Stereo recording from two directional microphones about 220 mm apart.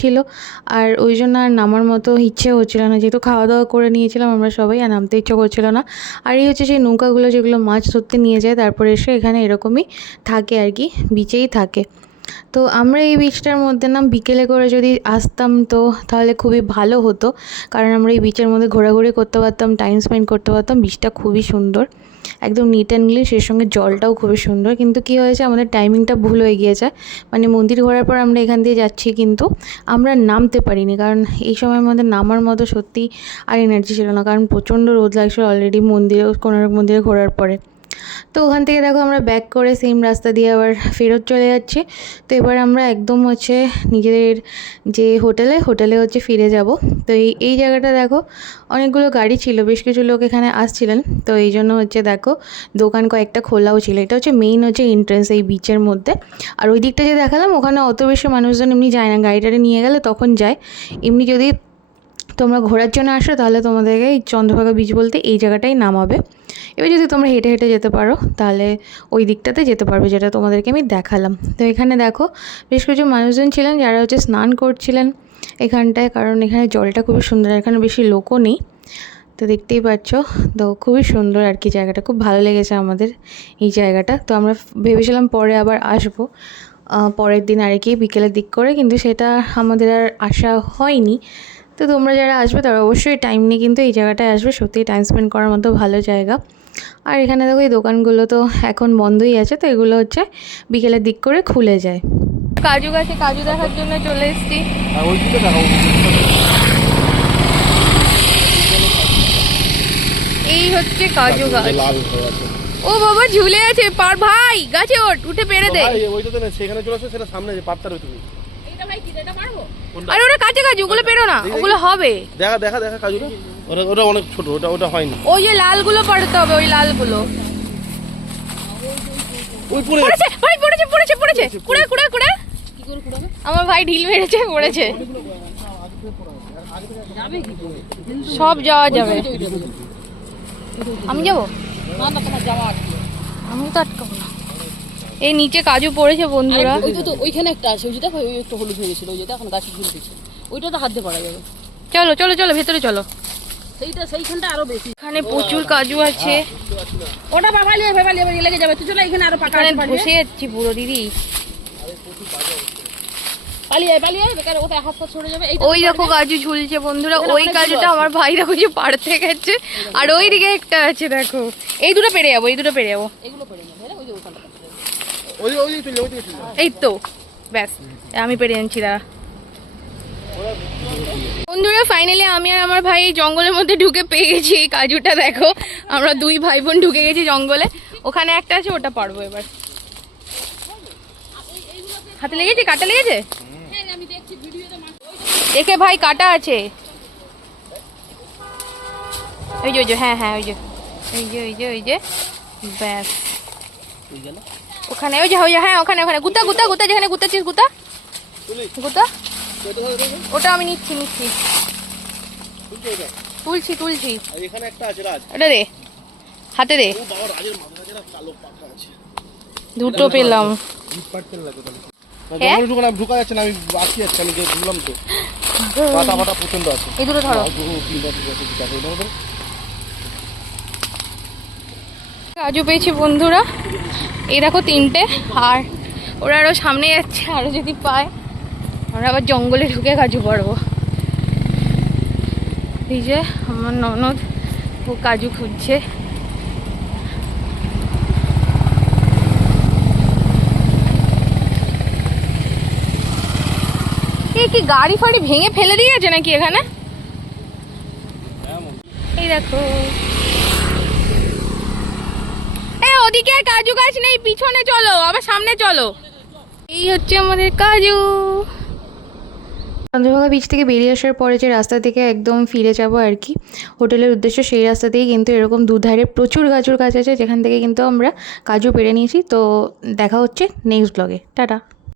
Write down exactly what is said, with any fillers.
ছিল, আর ওই জন্য আর নামার মতো ইচ্ছে হচ্ছিলো না, যেহেতু খাওয়া দাওয়া করে নিয়েছিলাম আমরা সবাই, আর নামতে ইচ্ছে করছিল না। আর এই হচ্ছে সেই নৌকাগুলো যেগুলো মাছ ধরতে নিয়ে যায়, তারপরে এসে এখানে এরকমই থাকে আর কি, বিচেই থাকে। তো আমরা এই বিচটার মধ্যে না বিকেলে করে যদি আসতাম তো তাহলে খুবই ভালো হতো, কারণ আমরা এই বিচের মধ্যে ঘোরাঘুরি করতে পারতাম, টাইম স্পেন্ড করতে পারতাম। বিচটা খুবই সুন্দর, একদম নিট অ্যান্ড ক্লিন, সেই সঙ্গে জলটাও খুবই সুন্দর। কিন্তু কী হয়েছে, আমাদের টাইমিংটা ভুল হয়ে গিয়েছে, মানে মন্দির ঘোরার পর আমরা এখান দিয়ে যাচ্ছি কিন্তু আমরা নামতে পারিনি, কারণ এই সময়ের মধ্যে নামার মতো সত্যি আর এনার্জি ছিল না, কারণ প্রচণ্ড রোদ লাগছিল অলরেডি মন্দিরে, কোণার্ক মন্দিরে ঘোরার পরে। তো ওখান থেকে দেখো আমরা ব্যাক করে সেম রাস্তা দিয়ে আবার ফেরত চলে যাচ্ছি। তো এবার আমরা একদম হচ্ছে নিজেদের যে হোটেলে হোটেলে হচ্ছে ফিরে যাব। তো এই এই জায়গাটা দেখো অনেকগুলো গাড়ি ছিল, বেশ কিছু লোক এখানে আসছিলেন, তো এই জন্য হচ্ছে দেখো দোকান কয়েকটা খোলাও ছিল। এটা হচ্ছে মেইন হচ্ছে এন্ট্রেন্স এই বিচের মধ্যে। আর ওই দিকটা যে দেখালাম ওখানে অত বেশি মানুষজন এমনি যায় না, গাড়িটারে নিয়ে গেলে তখন যায়। এমনি যদি তোমরা ঘোরার জন্য আসো তাহলে তোমাদেরকে এই চন্দ্রভাগা বিচ বলতে এই জায়গাটাই নামাবে। এবার যদি তোমরা হেঁটে হেঁটে যেতে পারো তাহলে ওই দিকটাতে যেতে পারবে, যেটা তোমাদেরকে আমি দেখালাম। তো এখানে দেখো বেশ কিছু মানুষজন ছিলেন যারা হচ্ছে স্নান করছিলেন এখানটায়, কারণ এখানে জলটা খুবই সুন্দর, এখানে বেশি লোকও নেই, তো দেখতেই পাচ্ছ। তো খুবই সুন্দর আর কি জায়গাটা, খুব ভালো লেগেছে আমাদের এই জায়গাটা। তো আমরা ভেবেছিলাম পরে আবার আসবো পরের দিন আর কি বিকেলের দিক করে, কিন্তু সেটা আমাদের আর আসা হয়নি। তো তোমরা যারা আসবে তারা অবশ্যই টাইম নিয়ে কিন্তু এই জায়গাটায় আসবে, সত্যিই টাইম স্পেন্ড করার মতো ভালো জায়গা। আর এখানে দেখো এই দোকানগুলো তো এখন বন্ধই আছে, তো এগুলো হচ্ছে বিকেলের দিক করে খুলে যায়। কাজু গাছে কাজু দেখার জন্য চলে এসেছি। এই হচ্ছে কাজু গাছ। ও বাবা ঝুলে আছে পার, ভাই গাছে ওঠ, উঠে পেরে দে। ওইটাতে না, সেখানে চলে আসো, সেটা সামনে যে পাত্তার ভিতরে। এটা ভাই কি এটা পারবো? আরে ওটা কাঁচা কাজু, ওগুলো পেরো না, ওগুলো হবে। দেখা দেখা দেখা কাজুটা, ওটা ওটা অনেক ছোট, ওটা ওটা হয়নি। ওই যে লালগুলো পারতে হবে, ওই লালগুলো। ওই পড়ে পড়েছে ভাই, পড়েছে পড়েছে পড়েছে কুড়ে কুড়ে কুড়ে কি করে কুড়াবে? আমার ভাই ঢিল মেরেছে, পড়েছে। যাবে কি করে? সব যাওয়া যাবে। আমি যাব না, না তোমার যাওয়া আছে, আমি তো আটকাবো না। এই নিচে কাজু পড়েছে বন্ধুরা। ওইটা তো ওইখানে একটা আছে, ওই যে দেখো ওই একটা হলুদ হয়ে গেছিল, ওই যেটা এখন গাছে ঝুলতেছে, ওইটা তো হাত দিয়ে পড়া যাবে। চলো চলো চলো ভেতরে চলো, সেইটা সেইখানটা আরো বেশি, এখানে প্রচুর কাজু আছে। ওটা বাবা লিয়ে বাবা লিয়ে লেগে যাবে, তুই চলো এখানে আরো পাকা আছে। বসে যাচ্ছি পুরো দিদি, পালিয়ে পালিয়ে বেকার ওটা হাত পা ছড়ে যাবে। ওই দেখো কাজু ঝুলছে বন্ধুরা, ওই কাজুটা আমার ভাই দেখো যে পাড়তে গেছে, আর ওই দিকে একটা আছে দেখো। এই দুটো পেরে যাবো, এই দুটো পেরে যাবো, এগুলো পেরে যাবো। ওই যে ওখানটা ওই ওই চলে ওই দিকে চলে, এই তো ব্যাস আমি পেরে যাচ্ছি। দাঁড়া বন্ধুরা, ফাইনালি আমি আর আমার ভাই জঙ্গলের মধ্যে ঢুকে পেয়ে গেছি এই কাজুটা। দেখো আমরা দুই ভাই বোন ঢুকে গেছি জঙ্গলে, ওখানে একটা আছে, ওটা পারবো এবার। হাতে লেগেছে, কাটা লেগেছে দেখে ভাই, কাটা আছে ওই যে ওই যে হ্যাঁ হ্যাঁ ওই যে ওই যে ওই যে ওই যে ব্যাস ওখানে, ওই যে ওই যে হ্যাঁ ওখানে ওখানে গুতা গুতা গুতা, যেখানে গুতাচ্ছিস গুতা গুতা, ওটা আমি নিচ্ছি নিচ্ছি তুলছি তুলছি। ওটা দে হাতে দে, দুটো পেলাম। এই দুটো ধরো, কাজু পেয়েছি বন্ধুরা, এই দেখো তিনটে। আর ওরা আরো সামনে যাচ্ছে, আরো যদি পায় আমরা আবার জঙ্গলে ঢুকে কাজু পারবো। এই যে আমার ননদ ও কাজু খুঁজছে। এই কি গাড়ি ফাড়ি ভেঙে ফেলে দিয়েছে নাকি এখানে? এই দেখো ওদিকে আর কাজু গাছ নেই, পিছনে চলো আবার সামনে চলো। এই হচ্ছে আমাদের কাজু। চন্দ্রভাগা বিচ থেকে বেরিয়ে আসার পরে যে রাস্তা থেকে একদম ফিরে যাব আর কি হোটেলের উদ্দেশ্যে, সেই রাস্তাতেই কিন্তু এরকম দুধারে প্রচুর কাজুর গাছ আছে, যেখান থেকে কিন্তু আমরা কাজু পেরে নিয়েছি। তো দেখা হচ্ছে নেক্সট ব্লগে, টাটা।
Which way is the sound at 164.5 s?
35° right (ahead or behind).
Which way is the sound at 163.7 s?
35° right (ahead or behind).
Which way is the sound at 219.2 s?
5° right (ahead or behind).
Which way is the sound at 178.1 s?
5° right (ahead or behind).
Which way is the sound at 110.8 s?
45° left (ahead or behind).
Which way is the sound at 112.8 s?
5° right (ahead or behind).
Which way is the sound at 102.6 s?
5° left (ahead or behind).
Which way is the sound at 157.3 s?
35° right (ahead or behind).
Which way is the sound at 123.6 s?
40° left (ahead or behind).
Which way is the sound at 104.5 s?
35° left (ahead or behind).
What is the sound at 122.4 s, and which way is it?
A man's voice, 15° left (ahead or behind).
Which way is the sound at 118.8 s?
50° left (ahead or behind).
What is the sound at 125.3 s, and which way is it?
Speech, 10° right (ahead or behind).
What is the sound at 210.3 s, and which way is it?
Speech, 10° left (ahead or behind).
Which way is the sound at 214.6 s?
40° left (ahead or behind).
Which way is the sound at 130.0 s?
5° right (ahead or behind).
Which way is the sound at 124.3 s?
20° left (ahead or behind).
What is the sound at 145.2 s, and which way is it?
Speech, 5° left (ahead or behind).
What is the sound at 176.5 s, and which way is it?
Speech, centre (ahead or behind).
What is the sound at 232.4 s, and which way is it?
Speech, centre (ahead or behind).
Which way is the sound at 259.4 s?
45° left (ahead or behind).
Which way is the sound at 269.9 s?
45° right (ahead or behind).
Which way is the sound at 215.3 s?
10° left (ahead or behind).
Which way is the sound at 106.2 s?
25° left (ahead or behind).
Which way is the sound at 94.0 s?
50° right (ahead or behind).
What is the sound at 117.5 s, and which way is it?
A man's voice, 10° left (ahead or behind).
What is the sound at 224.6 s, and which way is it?
Speech, 15° left (ahead or behind).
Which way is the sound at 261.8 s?
Centre (ahead or behind).